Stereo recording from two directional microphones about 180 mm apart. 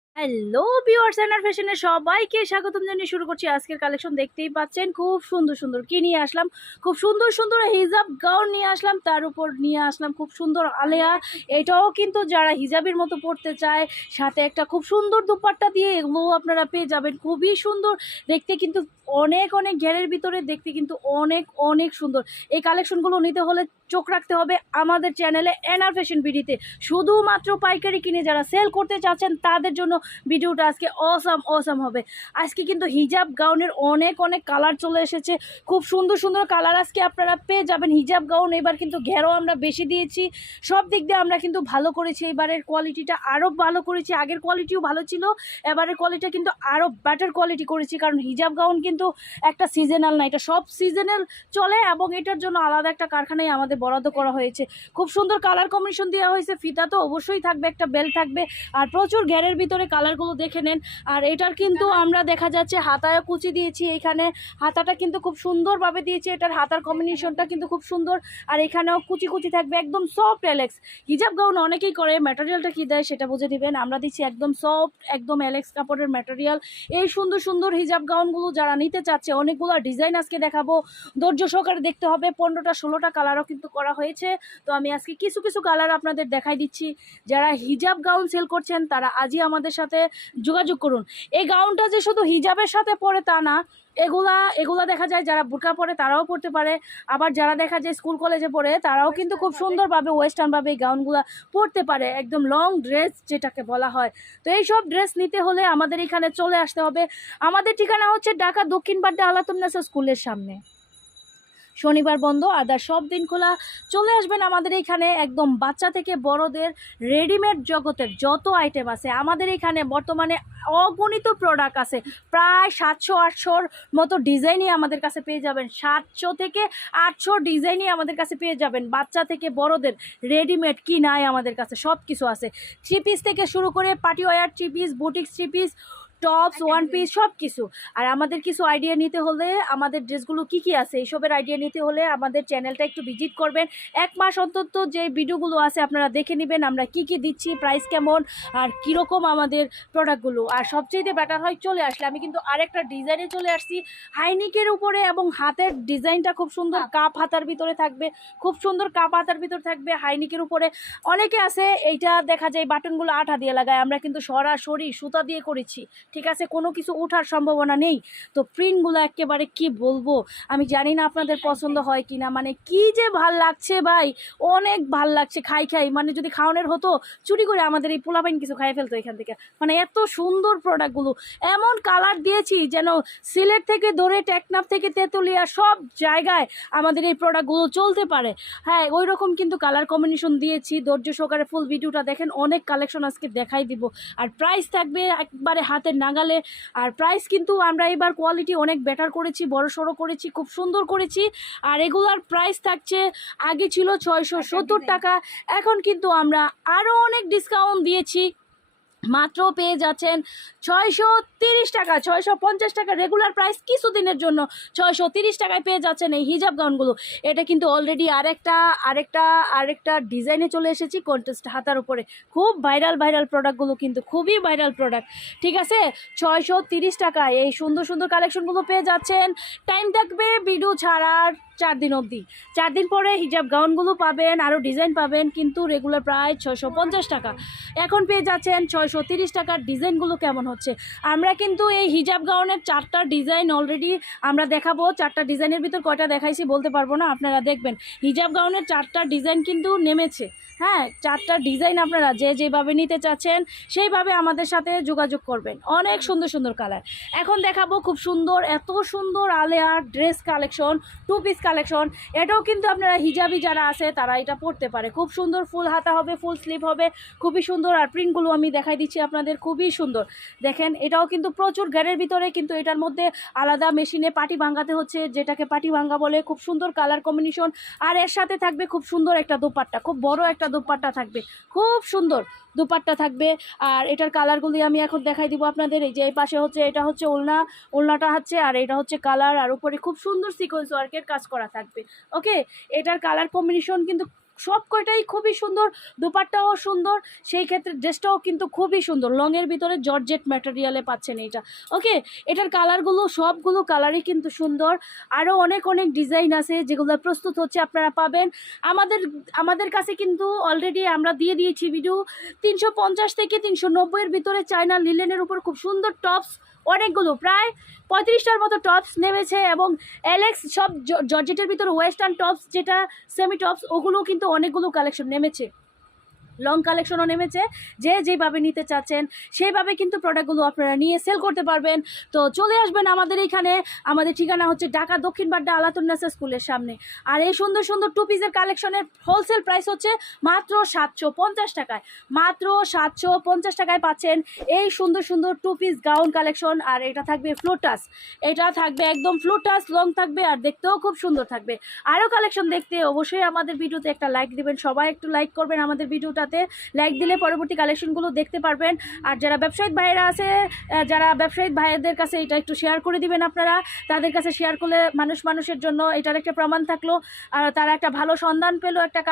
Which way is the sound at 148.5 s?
25° left (ahead or behind).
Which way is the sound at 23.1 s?
15° left (ahead or behind).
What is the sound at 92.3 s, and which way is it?
A woman's voice, 15° left (ahead or behind).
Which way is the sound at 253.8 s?
20° left (ahead or behind).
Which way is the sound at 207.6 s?
25° left (ahead or behind).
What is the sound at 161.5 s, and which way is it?
Speech, 15° left (ahead or behind).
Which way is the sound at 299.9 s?
25° left (ahead or behind).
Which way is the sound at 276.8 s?
20° left (ahead or behind).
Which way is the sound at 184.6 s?
15° left (ahead or behind).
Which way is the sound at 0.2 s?
5° left (ahead or behind).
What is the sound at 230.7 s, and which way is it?
Speech, 15° left (ahead or behind).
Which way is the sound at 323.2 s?
10° left (ahead or behind).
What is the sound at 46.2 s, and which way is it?
Speech, 15° left (ahead or behind).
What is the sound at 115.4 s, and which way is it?
A woman's voice, 20° left (ahead or behind).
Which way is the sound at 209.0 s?
20° left (ahead or behind).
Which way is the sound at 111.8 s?
15° left (ahead or behind).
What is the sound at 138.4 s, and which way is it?
Speech, 10° left (ahead or behind).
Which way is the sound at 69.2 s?
15° left (ahead or behind).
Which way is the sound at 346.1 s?
15° left (ahead or behind).